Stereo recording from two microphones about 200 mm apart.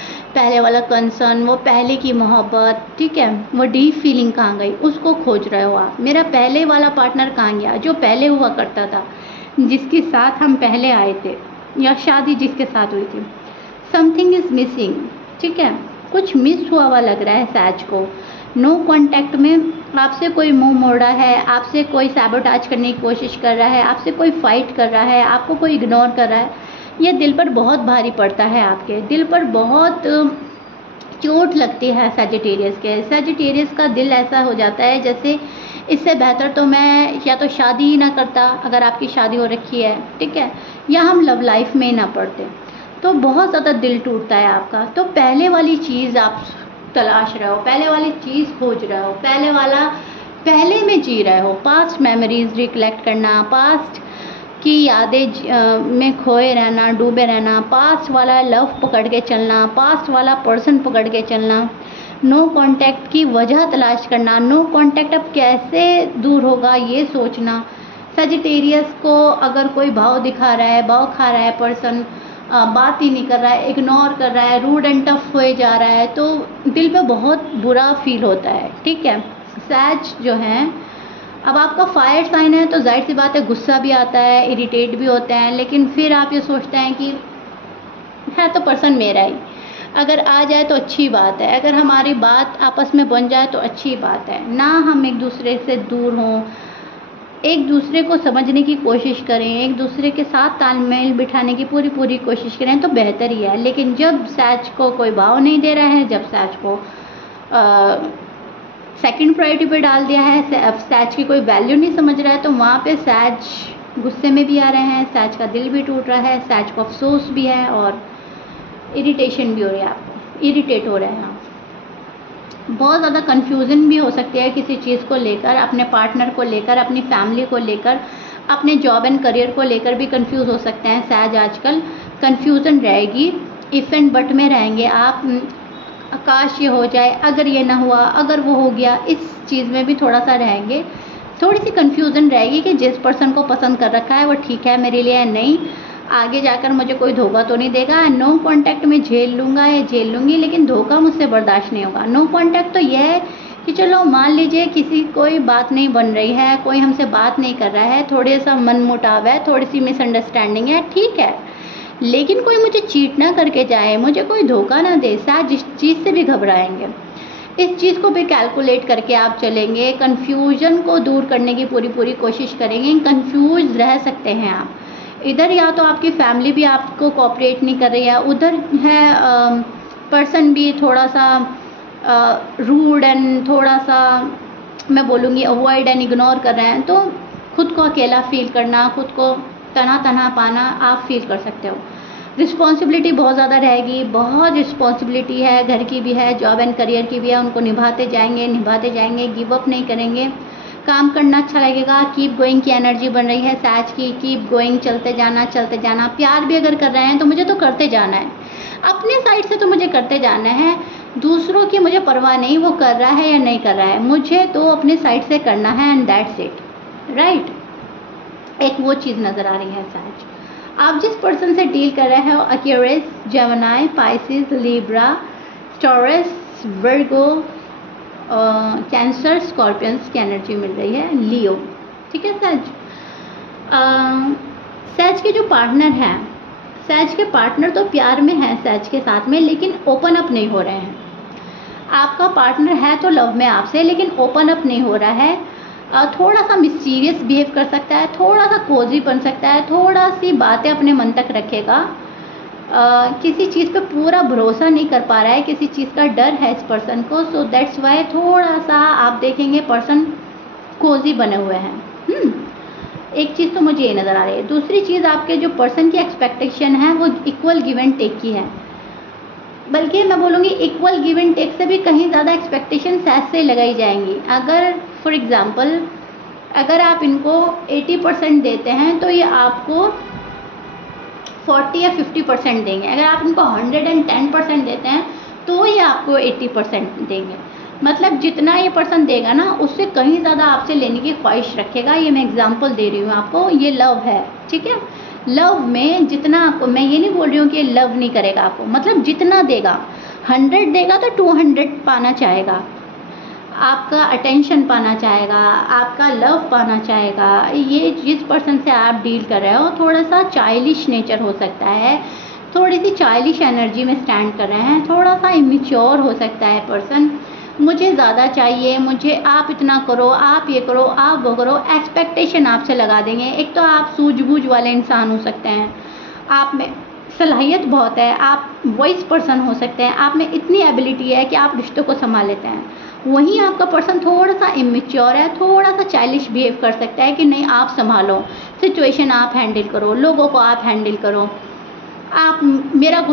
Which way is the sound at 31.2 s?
50° left (ahead or behind).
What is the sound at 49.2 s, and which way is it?
A woman's voice, 45° left (ahead or behind).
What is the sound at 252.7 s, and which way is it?
A woman's voice, 45° left (ahead or behind).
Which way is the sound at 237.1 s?
45° left (ahead or behind).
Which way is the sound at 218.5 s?
45° left (ahead or behind).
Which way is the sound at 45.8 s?
50° left (ahead or behind).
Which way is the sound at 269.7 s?
45° left (ahead or behind).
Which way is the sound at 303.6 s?
50° left (ahead or behind).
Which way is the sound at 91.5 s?
50° left (ahead or behind).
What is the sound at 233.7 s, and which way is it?
A woman's voice, 45° left (ahead or behind).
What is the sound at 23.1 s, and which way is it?
A woman's voice, 50° left (ahead or behind).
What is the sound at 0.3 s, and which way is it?
A woman's voice, 55° left (ahead or behind).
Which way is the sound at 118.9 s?
50° left (ahead or behind).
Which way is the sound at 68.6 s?
50° left (ahead or behind).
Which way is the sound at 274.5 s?
45° left (ahead or behind).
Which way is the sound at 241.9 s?
45° left (ahead or behind).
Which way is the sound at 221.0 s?
50° left (ahead or behind).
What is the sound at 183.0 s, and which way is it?
A woman's voice, 55° left (ahead or behind).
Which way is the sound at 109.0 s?
50° left (ahead or behind).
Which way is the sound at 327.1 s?
50° left (ahead or behind).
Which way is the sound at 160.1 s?
50° left (ahead or behind).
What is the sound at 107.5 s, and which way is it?
A woman's voice, 50° left (ahead or behind).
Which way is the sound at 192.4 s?
50° left (ahead or behind).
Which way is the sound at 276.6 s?
45° left (ahead or behind).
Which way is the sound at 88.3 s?
50° left (ahead or behind).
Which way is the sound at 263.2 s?
45° left (ahead or behind).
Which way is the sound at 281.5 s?
50° left (ahead or behind).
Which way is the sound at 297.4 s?
45° left (ahead or behind).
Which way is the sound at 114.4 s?
50° left (ahead or behind).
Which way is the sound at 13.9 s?
50° left (ahead or behind).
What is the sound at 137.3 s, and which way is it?
A woman's voice, 50° left (ahead or behind).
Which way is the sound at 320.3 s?
55° left (ahead or behind).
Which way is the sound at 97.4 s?
45° left (ahead or behind).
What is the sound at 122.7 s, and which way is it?
A woman's voice, 50° left (ahead or behind).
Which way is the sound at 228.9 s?
45° left (ahead or behind).